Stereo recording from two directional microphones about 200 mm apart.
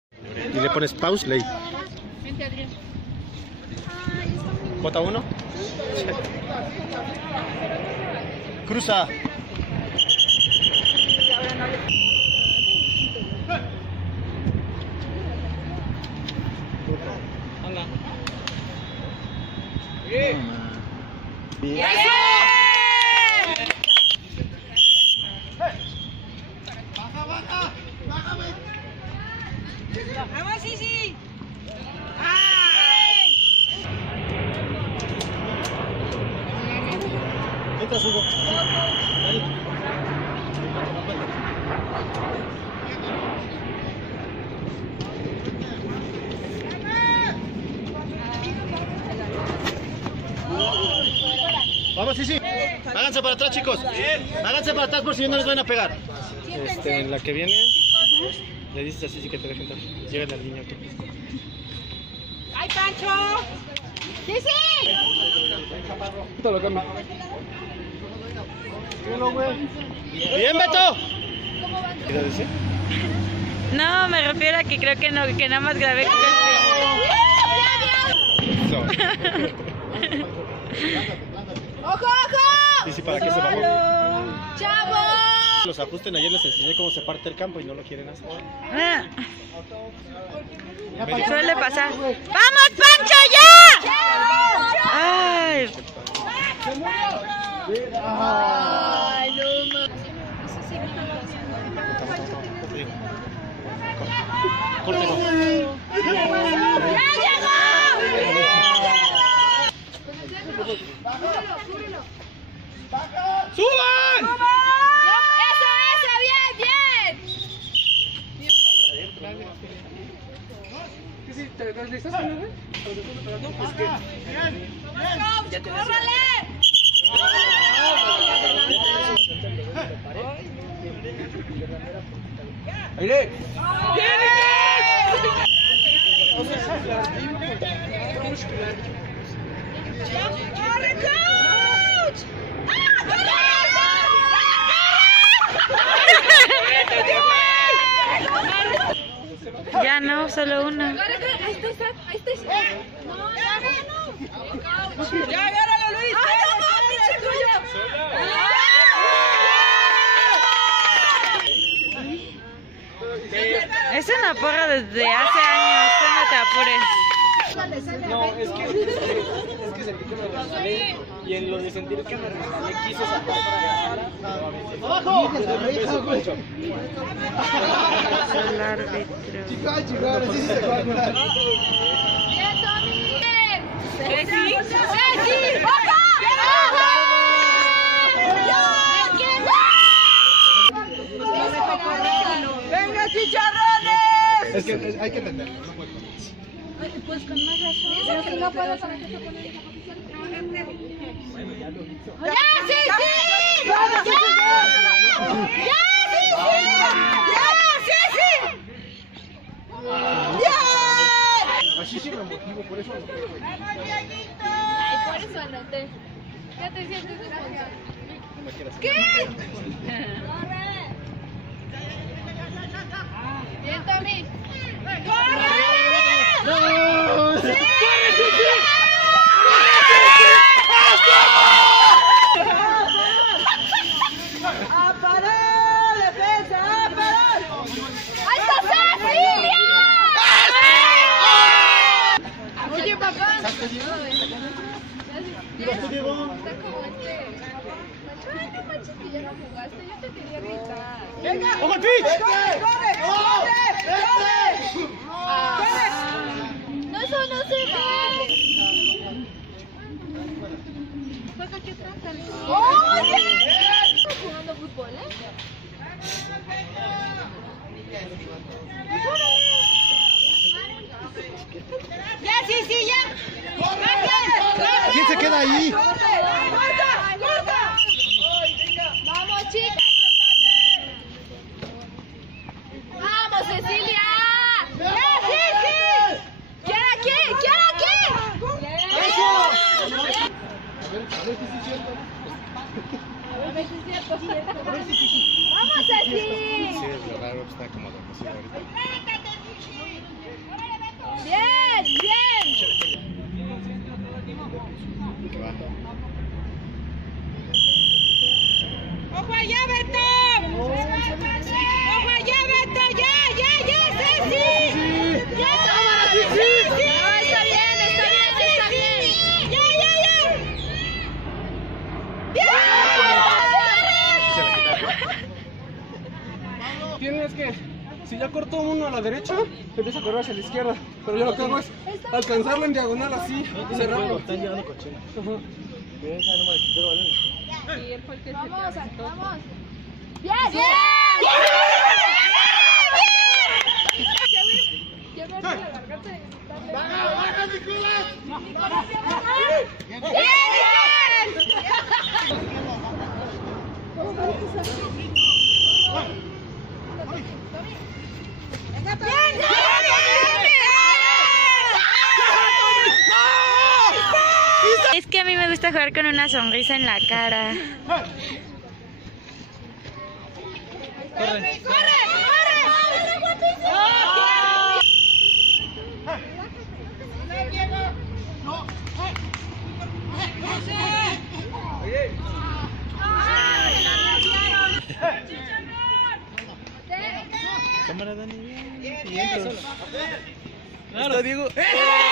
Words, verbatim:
Y le pones pause, play. Vente, Adrián. ¿Bota uno? Cruza. Hola. Bien. Bien. Baja, baja. Bájame. Vamos, sí, sí. Entras, Hugo. Ahí. Vamos, sí, sí. Háganse para atrás, chicos. Háganse para atrás por si no les van a pegar. Este, la que viene, le dices así, sí que te dejen entrar. Llega la línea tú. ¡Ay, Pancho! ¡Sí, sí! Esto lo cambia. ¡Bien, Beto! ¿Qué le decía? No, me refiero a que creo que no, que nada más grabé. ¡Ojo, ojo! Sí, sí, ¿para qué se bajó? ¡Chavos! Los ajusten, ayer les enseñé cómo se parte el campo y no lo quieren hacer. Ah. Suele pasar. ¡Vamos, Pancho, ya! ¡Ay! ¡Ay, no! Corte, no. ¡Ya llegó! ¡Suban! ¡No! ¡Eso, eso! ¡Bien, bien! ¿Qué sí? ¿Te deslizaste, no? No, es que... ¡Bien! ¡Córrele! ¡Aire! ¡Corre, coach! ¡Ah, corre! Ya no, solo una. Ahí está Isaac, ahí está Isaac. No, ya no. Ya, agárralo, Luis. ¡Ay, no, no, pinche tuyo! Es una porra desde hace años, tú no te apures. No, es que, es que sentí que me resbalé y en lo de sentir que me resbalé quise sacar para ganar. ¡Abajo! El árbitro. Chicos, chicos, sí se va a curar. ¡Bien, Tommy! ¡Sí! ¡Sí! ¡Sí! ¡Ojo! ¡Venga, chicharrones! Es que hay que entenderlo, no puedo poner eso. Pues con más razón. Eso que no puedo para que se pone en esa posición. Bueno, ya lo hizo. ¡Ya, sí, sí! ¡Ya! ¡Ya, sí, sí! ¡Ya, sí, sí! Así sin el motivo, por eso anoté, güey. Ay, por eso anoté. ¿Qué te sientes de sponsor? No me quieras. ¿Qué? Bien, Tommy. ¡Corre! ¡No! ¡Sí! ¡Corre, sí, sí! ¡A parar, defensa! ¡A parar! ¡Alto Cecilia! Oye, papá. ¿Estás Diego? ¿Estás Diego? Está como este. Ay, no manches que ya no jugaste. Yo te quería gritar. ¡Venga! ¡Ojo al pitch! ¡Corre, corre! ¡Corre! ¡Corre! No, eso no se vale. ¡Oye! ¿Estás jugando fútbol, eh? ¡Ya, sí, sí, ya! ¿Quién se queda ahí? ¡Corta! ¡Corta! ¡Vamos, chicas! ¡Vamos, Cecilia! ¡Ya, sí, sí! ¡Quiera aquí! ¡Quiera aquí! ¡Eso! A ver, a ver si es cierto. A ver si es cierto. ¡Vamos, Ceci! Sí, es lo raro, está como de cosita ahorita. ¡Bien! ¡Bien! ¡Ojo allá, Beto! ¡Ojo allá, Beto! ¡Ya, ya, ya! ¡Ceci! ¡Ya! ¡Sí, sí! ¡No, está bien, está bien, está bien! ¡Ya, ya, ya! ¡Ya! Tienes que... Si ya cortó uno a la derecha, empieza a correr hacia la izquierda. Pero yo lo que hago es alcanzarlo en diagonal así y cerrarlo. Están llevando cochina. Vamos, vamos. ¡Bien! ¡Bien! Ya me abrió la garganta de gritarle. ¡Baja, baja, Nicolás! ¡Bien, ¡Bien! Es que a mí me gusta jugar con una sonrisa en la cara. ¡Corre! ¡Corre! ¡Corre! Cámara, Dani. Está Diego.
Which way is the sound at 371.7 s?
45° right (ahead or behind).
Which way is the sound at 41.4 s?
5° left (ahead or behind).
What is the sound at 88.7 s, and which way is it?
Speech, 10° left (ahead or behind).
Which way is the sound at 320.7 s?
50° left (ahead or behind).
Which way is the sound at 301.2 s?
35° right (ahead or behind).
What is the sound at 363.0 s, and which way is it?
Screaming, 30° right (ahead or behind).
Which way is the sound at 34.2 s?
30° left (ahead or behind).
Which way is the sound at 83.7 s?
45° right (ahead or behind).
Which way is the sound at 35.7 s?
25° left (ahead or behind).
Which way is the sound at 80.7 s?
5° left (ahead or behind).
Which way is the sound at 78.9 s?
5° left (ahead or behind).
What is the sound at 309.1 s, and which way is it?
Vehicle, 50° left (ahead or behind).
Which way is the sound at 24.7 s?
75° left (ahead or behind).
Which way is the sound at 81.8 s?
10° right (ahead or behind).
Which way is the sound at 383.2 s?
55° right (ahead or behind).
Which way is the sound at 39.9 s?
5° left (ahead or behind).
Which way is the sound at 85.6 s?
30° left (ahead or behind).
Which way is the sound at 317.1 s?
50° right (ahead or behind).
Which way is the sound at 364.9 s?
Centre (ahead or behind).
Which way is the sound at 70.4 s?
35° left (ahead or behind).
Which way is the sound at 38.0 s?
5° left (ahead or behind).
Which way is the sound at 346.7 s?
65° left (ahead or behind).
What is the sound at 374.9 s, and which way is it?
Frog, 70° left (ahead or behind).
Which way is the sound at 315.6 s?
50° right (ahead or behind).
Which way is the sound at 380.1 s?
25° left (ahead or behind).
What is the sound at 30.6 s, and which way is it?
Vehicle, 50° left (ahead or behind).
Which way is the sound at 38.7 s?
15° left (ahead or behind).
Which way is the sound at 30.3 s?
25° left (ahead or behind).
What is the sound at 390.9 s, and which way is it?
Speech, 30° right (ahead or behind).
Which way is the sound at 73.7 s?
Centre (ahead or behind).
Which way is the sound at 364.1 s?
30° left (ahead or behind).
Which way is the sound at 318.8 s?
45° right (ahead or behind).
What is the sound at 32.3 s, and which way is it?
Music, 70° left (ahead or behind).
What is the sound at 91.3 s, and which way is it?
Speech, 5° left (ahead or behind).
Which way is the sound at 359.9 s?
40° left (ahead or behind).